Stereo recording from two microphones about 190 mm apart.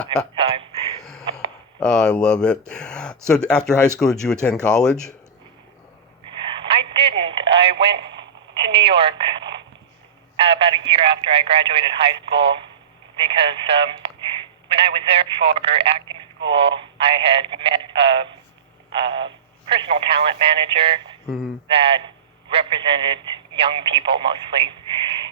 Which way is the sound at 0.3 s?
30° right (ahead or behind).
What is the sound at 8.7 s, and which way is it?
Telephone, 30° right (ahead or behind).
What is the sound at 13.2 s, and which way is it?
Speech, 30° right (ahead or behind).